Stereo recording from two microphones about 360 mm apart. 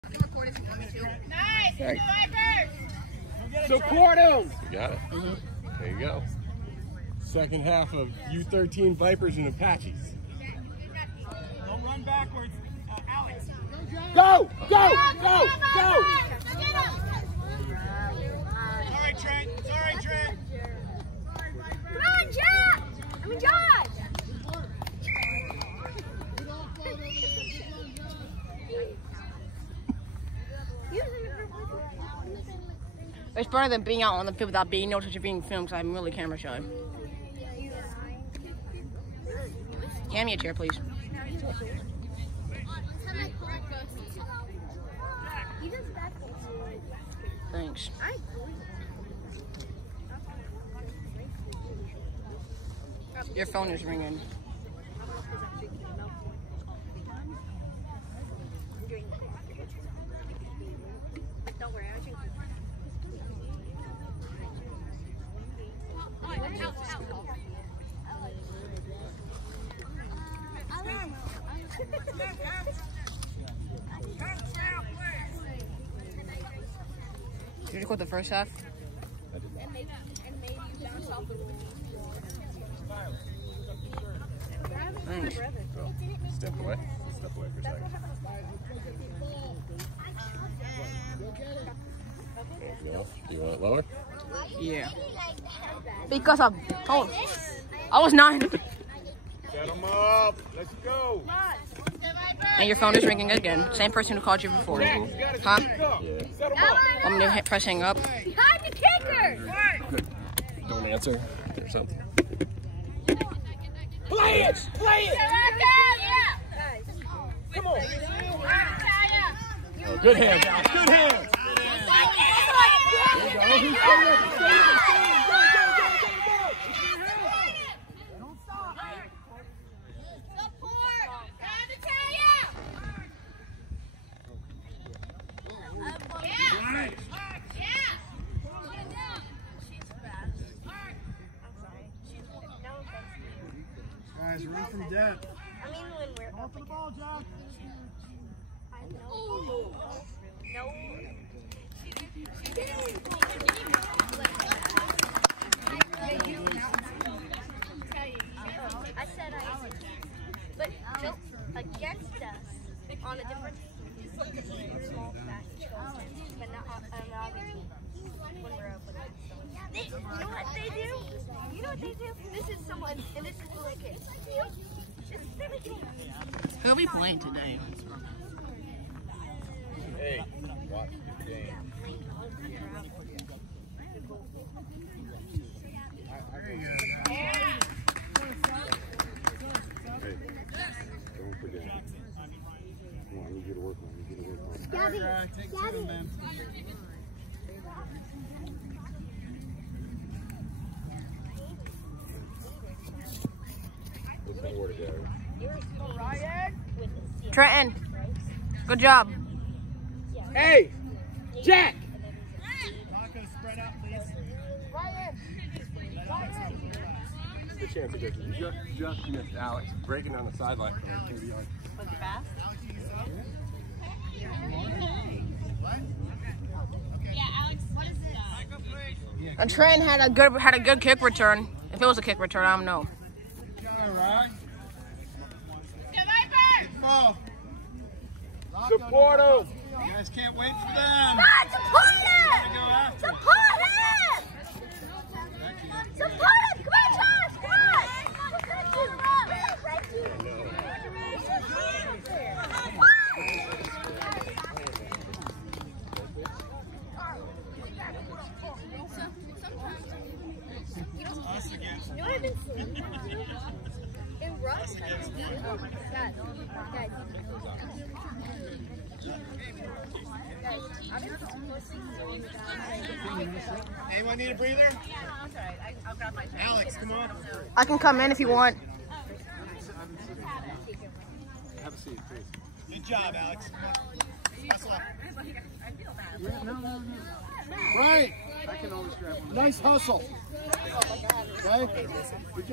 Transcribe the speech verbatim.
Nice. Right. Support him. You got it. Mm-hmm. There you go. Second half of U thirteen Vipers and Apaches. Don't run backwards, uh, Alex. Go, go, go, go. Sorry, Trent. Sorry, Trent. Come on, Jack. I mean, Josh. It's better than being out on the field without being no such being filmed because I'm really camera shy. Hand me a chair, please. Thanks. Your phone is ringing. Don't worry, I'll drink. Did you record the first half? I did not. And maybe, and maybe you bounce off the Thanks. Step away. Step away for a second. There you go. Do you want it lower? Yeah. Because I'm oh, I was nine. Set them up. Let's go. And your phone is ringing again. Same person who called you before. Huh? Yeah. I'm gonna press hang up. Behind the kicker. Don't answer or something. Play it! Play it! Come on. Oh, good hands, Alex. Good hands. There you go. He's staying with it. Stay with it. Go, go, go, go, go. Don't stop. Support. Down to Taya. Yeah. Right. Yeah. She's fast. I'm sorry. She's no offense. Guys, room from depth. I mean, when we're up against the ball, Jack. I know. No. I said I did. But no, against us on a different small fashion, but not on another team when we're up against. This, you know what they do? You know what they do? This is someone, and this is like it. Who are we playing today? Hey, watch the game. There you go. Hey, don't forget. Come on, I need you to work on it. I need you to work on it. Gabby, right, take Gabby. Two, man. What's the word together? Trenton, good job. Hey, Jack! Taco spread out, please. Ryan! Ryan! Good chance of this. Just, just missed Alex breaking on the sideline. Was it fast? Yeah, Alex. What is this? And Trenton had a good had a good kick return. If it was a kick return, I don't know. All right. Oh. Support him! You guys can't wait for them! God, support him! Go support him! Support him! Come on, Josh! Come on! Us again. You know what I've been seeing? In Rush, oh my God, guys, guys, I've been posting so bad. Anyone need a breather? Yeah, no, it's alright. I, I'll grab my phone. Alex, come on. I can come in if you want. Have a seat, please. Good job, Alex. Hustle up. I feel bad. Yeah, no, no, no. Right. I can always grab one. Nice hustle. Okay. Good job.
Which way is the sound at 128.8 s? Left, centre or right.
Centre.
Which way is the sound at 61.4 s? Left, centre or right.
Left.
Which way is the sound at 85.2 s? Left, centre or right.
Left.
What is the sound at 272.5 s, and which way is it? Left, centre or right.
Speech, centre.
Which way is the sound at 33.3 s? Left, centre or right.
Centre.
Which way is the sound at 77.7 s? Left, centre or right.
Centre.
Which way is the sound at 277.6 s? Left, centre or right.
Centre.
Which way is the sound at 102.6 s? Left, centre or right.
Centre.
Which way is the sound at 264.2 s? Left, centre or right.
Left.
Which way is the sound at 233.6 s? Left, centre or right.
Right.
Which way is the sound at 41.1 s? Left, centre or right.
Left.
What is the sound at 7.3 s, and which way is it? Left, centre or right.
Speech, centre.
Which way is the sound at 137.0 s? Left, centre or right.
Centre.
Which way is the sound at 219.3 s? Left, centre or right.
Centre.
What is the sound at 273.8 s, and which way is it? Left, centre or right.
Speech, right.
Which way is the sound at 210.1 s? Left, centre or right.
Left.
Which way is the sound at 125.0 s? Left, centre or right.
Centre.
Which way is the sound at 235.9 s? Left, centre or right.
Right.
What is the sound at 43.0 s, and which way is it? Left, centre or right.
Vehicle, left.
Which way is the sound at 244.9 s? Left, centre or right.
Centre.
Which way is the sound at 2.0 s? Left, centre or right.
Right.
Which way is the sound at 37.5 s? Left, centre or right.
Left.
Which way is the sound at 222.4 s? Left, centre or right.
Right.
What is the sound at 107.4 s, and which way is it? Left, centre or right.
Speech, centre.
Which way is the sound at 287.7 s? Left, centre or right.
Centre.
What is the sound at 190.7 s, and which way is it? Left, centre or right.
Vehicle, right.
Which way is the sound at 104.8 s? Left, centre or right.
Left.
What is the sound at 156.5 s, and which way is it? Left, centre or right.
Run, centre.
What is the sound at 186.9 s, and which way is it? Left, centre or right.
Clapping, right.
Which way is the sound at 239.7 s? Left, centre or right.
Right.